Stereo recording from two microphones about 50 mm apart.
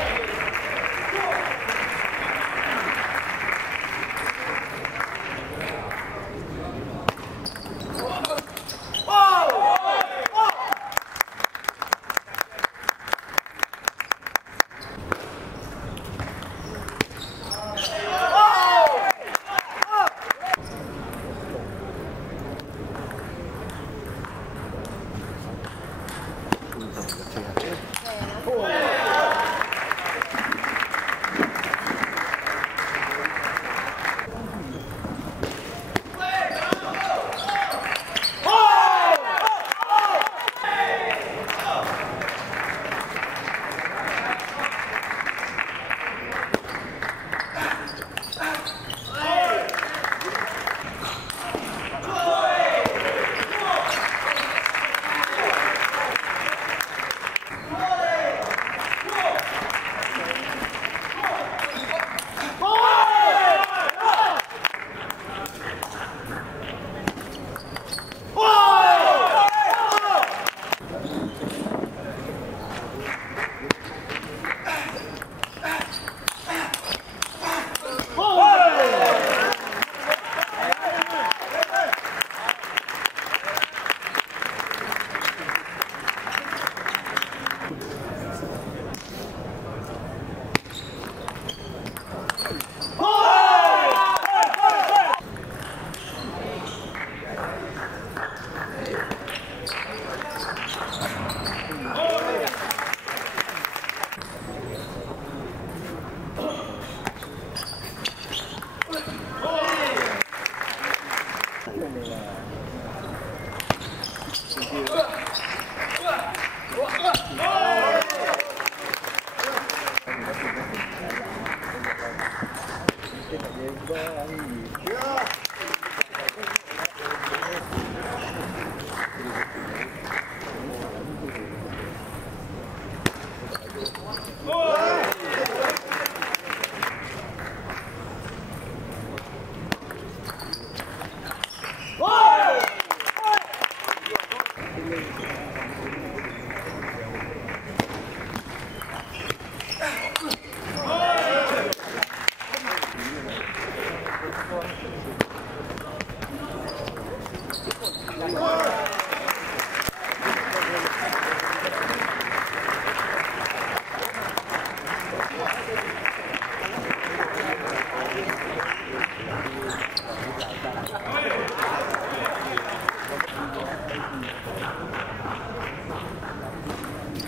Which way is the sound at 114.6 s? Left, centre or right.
Left.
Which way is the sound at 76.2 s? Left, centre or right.
Centre.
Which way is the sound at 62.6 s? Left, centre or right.
Left.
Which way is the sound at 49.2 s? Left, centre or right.
Left.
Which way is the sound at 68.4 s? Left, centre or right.
Left.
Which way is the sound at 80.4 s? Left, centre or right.
Left.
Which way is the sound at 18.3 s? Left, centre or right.
Left.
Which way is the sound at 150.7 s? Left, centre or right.
Left.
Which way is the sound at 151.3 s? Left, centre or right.
Left.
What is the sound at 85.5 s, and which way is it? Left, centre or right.
Applause, left.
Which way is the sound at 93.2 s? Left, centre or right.
Left.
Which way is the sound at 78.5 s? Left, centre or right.
Left.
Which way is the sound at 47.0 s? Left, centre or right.
Centre.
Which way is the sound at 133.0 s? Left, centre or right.
Centre.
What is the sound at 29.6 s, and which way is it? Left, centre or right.
Applause, left.